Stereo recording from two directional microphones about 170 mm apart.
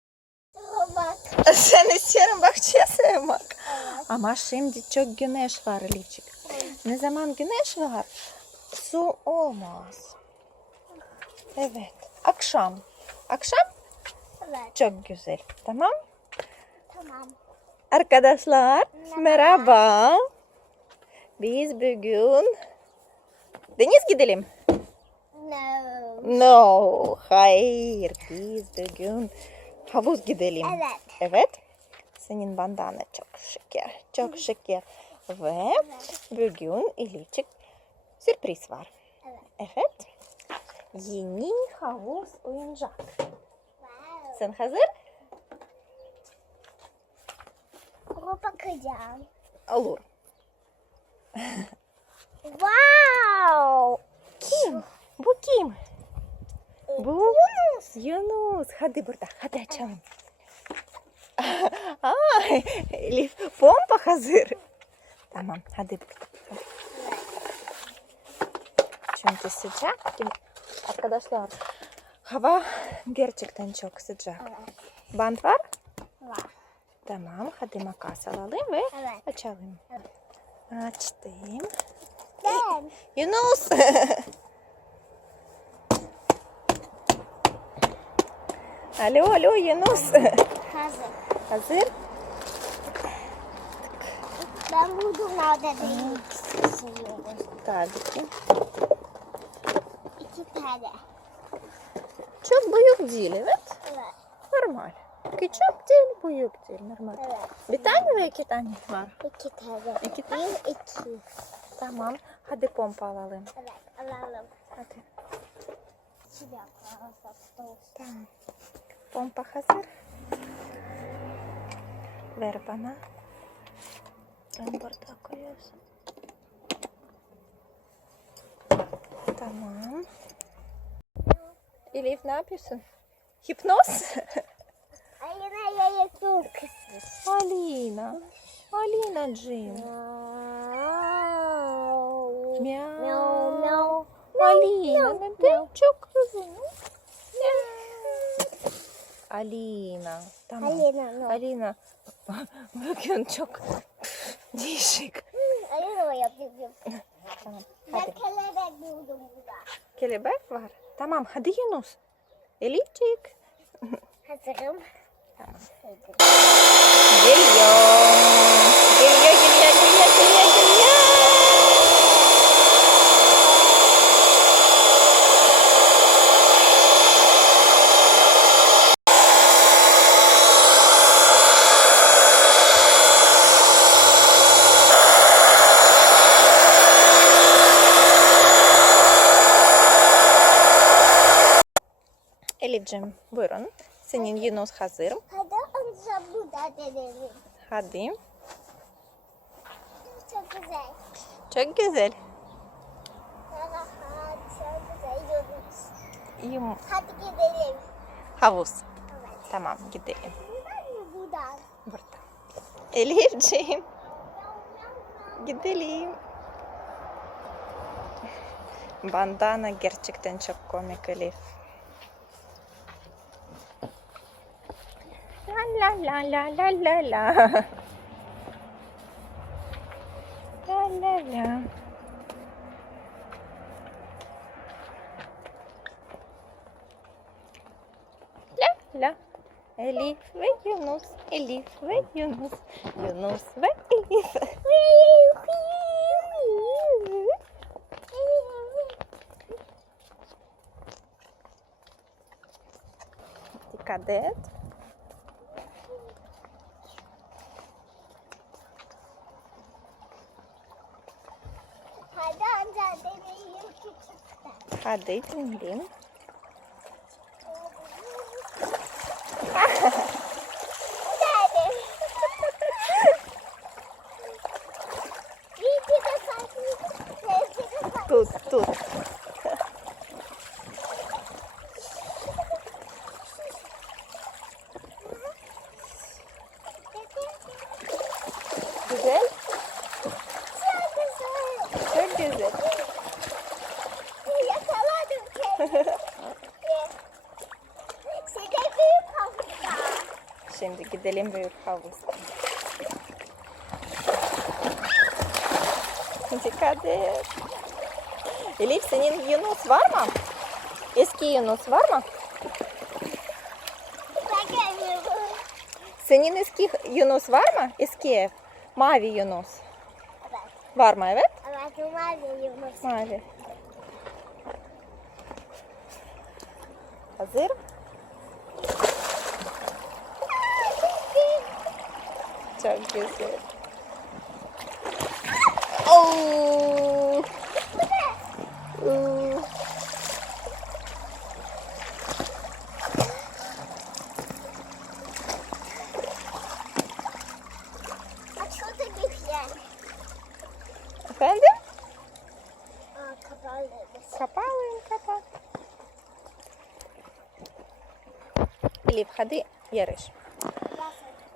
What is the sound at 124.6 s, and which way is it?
Speech, centre (ahead or behind).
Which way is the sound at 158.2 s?
40° left (ahead or behind).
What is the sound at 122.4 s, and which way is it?
Speech, 10° left (ahead or behind).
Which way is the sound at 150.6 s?
45° right (ahead or behind).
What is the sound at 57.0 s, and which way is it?
Speech, 5° right (ahead or behind).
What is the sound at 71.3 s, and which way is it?
Speech, 25° right (ahead or behind).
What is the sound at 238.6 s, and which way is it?
Dog, 5° right (ahead or behind).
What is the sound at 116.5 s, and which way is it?
Speech, 25° right (ahead or behind).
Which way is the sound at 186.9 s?
25° left (ahead or behind).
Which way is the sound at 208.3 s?
5° right (ahead or behind).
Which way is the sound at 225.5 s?
15° right (ahead or behind).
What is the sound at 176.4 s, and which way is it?
Hair dryer, 50° right (ahead or behind).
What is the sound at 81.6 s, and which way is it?
Speech, 15° right (ahead or behind).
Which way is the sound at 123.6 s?
Centre (ahead or behind).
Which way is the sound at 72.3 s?
5° left (ahead or behind).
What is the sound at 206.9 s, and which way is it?
Child singing, 35° right (ahead or behind).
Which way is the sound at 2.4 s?
Centre (ahead or behind).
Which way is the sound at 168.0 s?
60° right (ahead or behind).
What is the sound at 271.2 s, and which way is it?
Splash, centre (ahead or behind).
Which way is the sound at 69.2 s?
10° left (ahead or behind).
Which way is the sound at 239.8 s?
5° right (ahead or behind).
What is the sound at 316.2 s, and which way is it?
Speech, 5° left (ahead or behind).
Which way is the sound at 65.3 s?
15° left (ahead or behind).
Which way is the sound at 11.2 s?
Centre (ahead or behind).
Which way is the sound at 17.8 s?
15° left (ahead or behind).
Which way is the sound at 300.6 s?
5° right (ahead or behind).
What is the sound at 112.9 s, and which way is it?
Speech, 10° right (ahead or behind).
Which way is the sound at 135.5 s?
10° right (ahead or behind).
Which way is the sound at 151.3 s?
5° right (ahead or behind).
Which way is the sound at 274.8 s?
10° right (ahead or behind).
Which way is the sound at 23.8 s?
5° left (ahead or behind).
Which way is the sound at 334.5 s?
5° left (ahead or behind).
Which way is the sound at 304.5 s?
5° right (ahead or behind).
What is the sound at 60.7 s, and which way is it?
Dog, 15° left (ahead or behind).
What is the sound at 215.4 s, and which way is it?
Speech, 20° right (ahead or behind).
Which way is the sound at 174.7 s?
35° right (ahead or behind).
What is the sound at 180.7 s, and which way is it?
Hair dryer, 20° right (ahead or behind).